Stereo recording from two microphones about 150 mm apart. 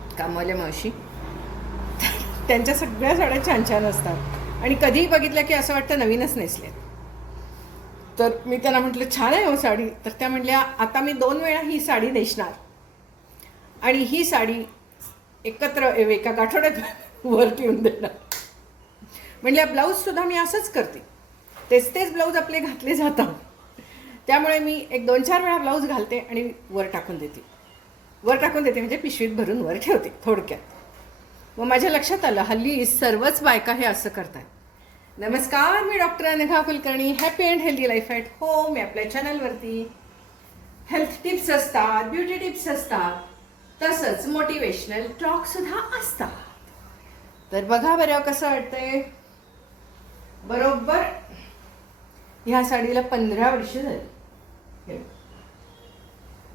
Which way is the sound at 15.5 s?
15° left (ahead or behind).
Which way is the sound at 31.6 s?
20° left (ahead or behind).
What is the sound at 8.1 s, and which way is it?
A woman's voice, 20° left (ahead or behind).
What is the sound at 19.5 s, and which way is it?
A woman's voice, 20° left (ahead or behind).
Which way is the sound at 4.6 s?
20° left (ahead or behind).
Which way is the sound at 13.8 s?
20° left (ahead or behind).